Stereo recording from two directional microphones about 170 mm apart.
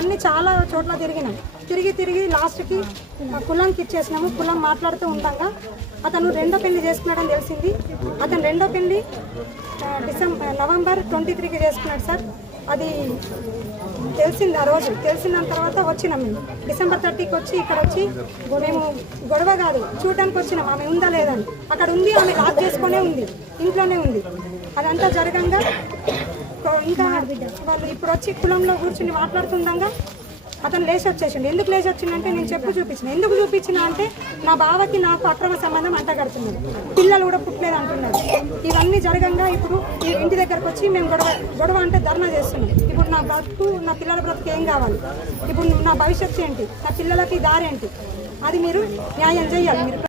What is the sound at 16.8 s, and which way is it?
Speech, 45° right (ahead or behind).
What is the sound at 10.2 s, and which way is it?
A woman's voice, 40° right (ahead or behind).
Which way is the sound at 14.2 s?
35° right (ahead or behind).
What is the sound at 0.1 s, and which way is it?
Speech, 25° right (ahead or behind).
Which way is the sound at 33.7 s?
40° right (ahead or behind).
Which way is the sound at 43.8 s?
40° right (ahead or behind).